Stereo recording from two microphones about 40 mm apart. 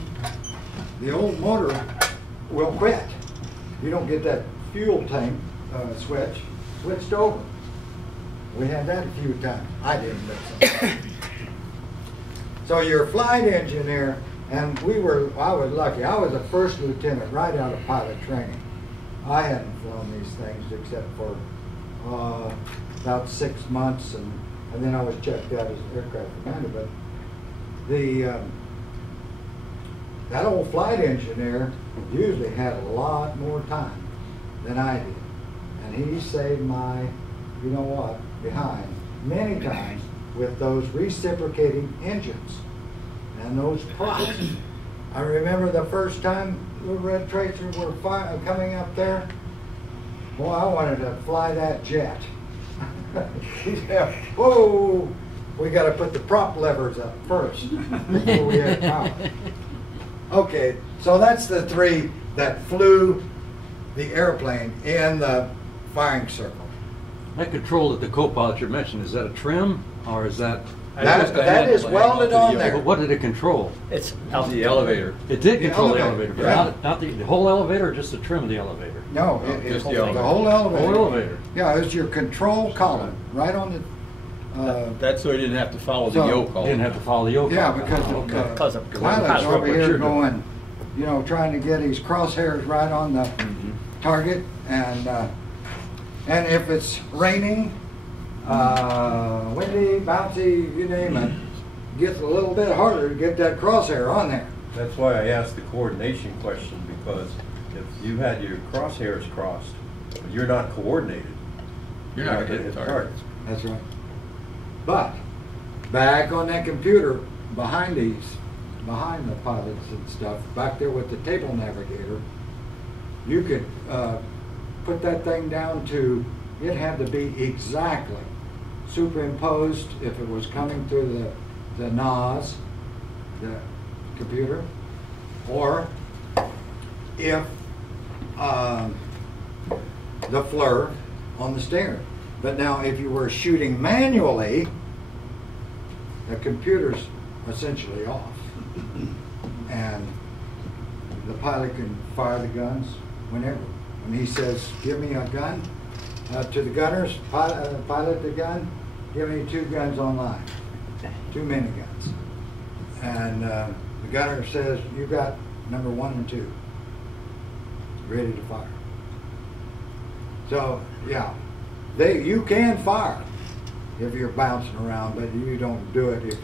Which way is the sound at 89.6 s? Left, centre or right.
Left.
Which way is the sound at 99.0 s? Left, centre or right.
Left.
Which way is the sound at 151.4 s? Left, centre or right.
Left.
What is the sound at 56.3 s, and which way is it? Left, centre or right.
A man's voice, left.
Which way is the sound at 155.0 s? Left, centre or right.
Left.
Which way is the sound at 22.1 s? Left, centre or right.
Left.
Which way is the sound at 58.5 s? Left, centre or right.
Left.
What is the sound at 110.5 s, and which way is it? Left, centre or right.
A man's voice, left.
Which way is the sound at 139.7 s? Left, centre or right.
Left.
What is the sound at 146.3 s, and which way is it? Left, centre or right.
A man's voice, left.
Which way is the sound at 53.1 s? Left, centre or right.
Left.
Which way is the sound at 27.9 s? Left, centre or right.
Left.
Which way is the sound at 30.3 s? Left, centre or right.
Left.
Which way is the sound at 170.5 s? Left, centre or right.
Left.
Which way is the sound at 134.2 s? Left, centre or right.
Left.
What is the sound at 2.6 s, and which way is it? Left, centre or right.
Speech, left.